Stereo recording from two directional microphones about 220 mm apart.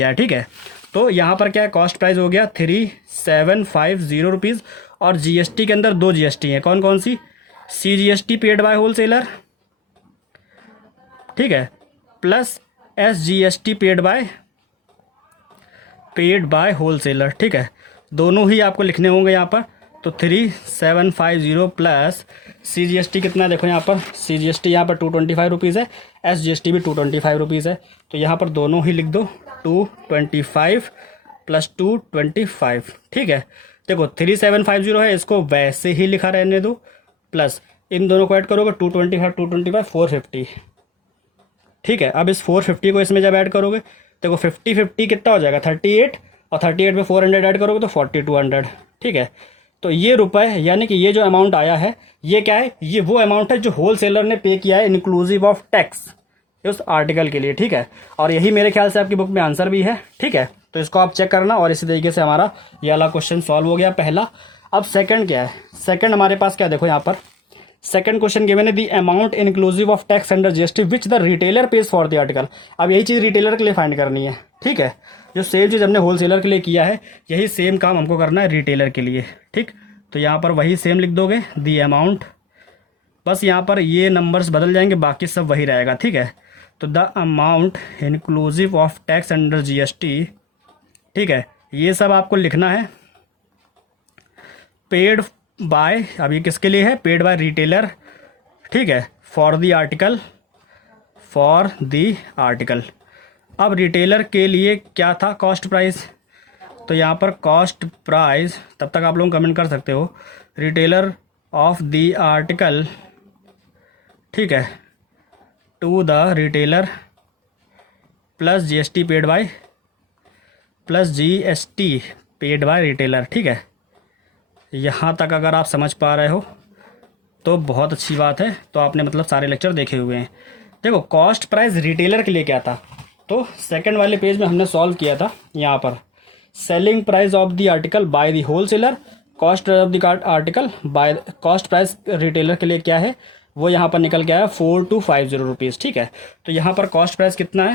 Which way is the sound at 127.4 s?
50° left (ahead or behind).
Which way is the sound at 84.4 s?
50° left (ahead or behind).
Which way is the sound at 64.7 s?
20° left (ahead or behind).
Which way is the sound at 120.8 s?
50° left (ahead or behind).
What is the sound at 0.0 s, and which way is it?
Speech, 50° left (ahead or behind).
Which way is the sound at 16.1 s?
50° left (ahead or behind).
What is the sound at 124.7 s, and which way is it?
Speech, 50° left (ahead or behind).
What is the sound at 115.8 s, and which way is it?
Speech, 50° left (ahead or behind).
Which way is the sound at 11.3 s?
50° left (ahead or behind).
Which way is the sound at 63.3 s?
35° left (ahead or behind).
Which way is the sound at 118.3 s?
50° left (ahead or behind).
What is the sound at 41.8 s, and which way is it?
Speech, 35° left (ahead or behind).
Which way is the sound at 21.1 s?
50° left (ahead or behind).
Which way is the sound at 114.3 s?
50° left (ahead or behind).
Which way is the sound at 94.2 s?
50° left (ahead or behind).